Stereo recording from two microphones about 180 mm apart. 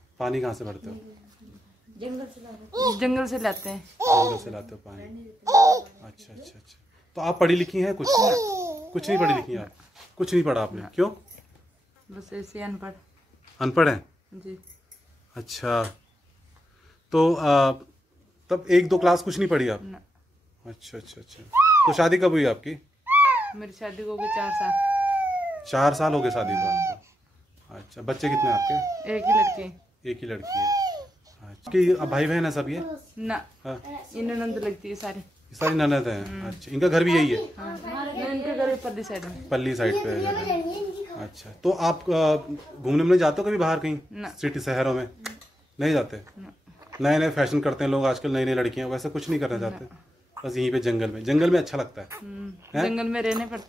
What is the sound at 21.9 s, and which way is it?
Speech, centre (ahead or behind).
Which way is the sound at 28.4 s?
15° right (ahead or behind).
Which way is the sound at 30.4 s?
20° right (ahead or behind).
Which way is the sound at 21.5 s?
10° right (ahead or behind).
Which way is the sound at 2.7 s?
20° right (ahead or behind).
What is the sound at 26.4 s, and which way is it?
Speech, 15° right (ahead or behind).